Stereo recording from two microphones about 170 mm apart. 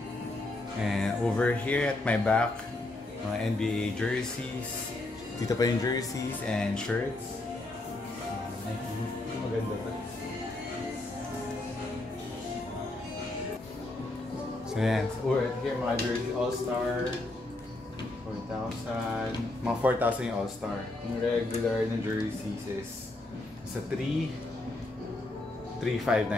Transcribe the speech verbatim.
And over here at my back, mga N B A jerseys. Dito pa yung jerseys and shirts. Maganda pa. So yan. Over here, mga jersey All-Star. four thousand. Mga four thousand yung All-Star. Yung regular na jerseys is sa three five nine.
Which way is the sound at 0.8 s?
Centre (ahead or behind).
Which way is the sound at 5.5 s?
20° left (ahead or behind).